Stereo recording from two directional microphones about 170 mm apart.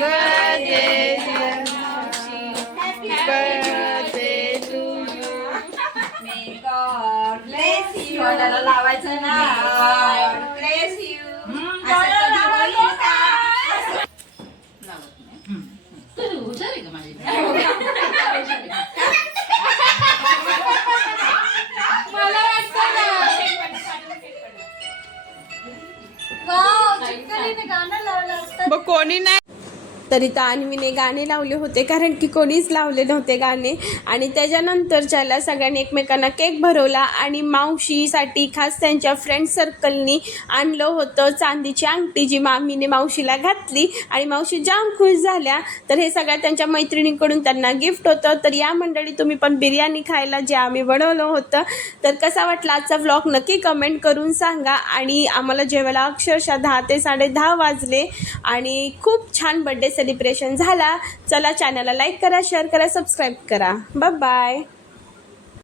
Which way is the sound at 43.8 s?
15° left (ahead or behind).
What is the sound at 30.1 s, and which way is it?
A woman's voice, 15° left (ahead or behind).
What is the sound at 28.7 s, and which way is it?
A woman's voice, 5° right (ahead or behind).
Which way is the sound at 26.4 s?
20° left (ahead or behind).